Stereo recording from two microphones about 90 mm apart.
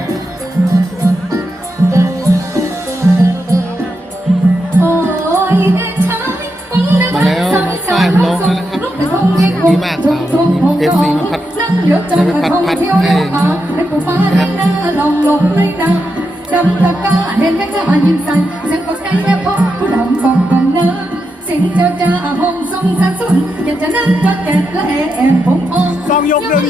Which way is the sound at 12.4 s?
Centre (ahead or behind).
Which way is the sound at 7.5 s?
20° right (ahead or behind).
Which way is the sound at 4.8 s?
25° right (ahead or behind).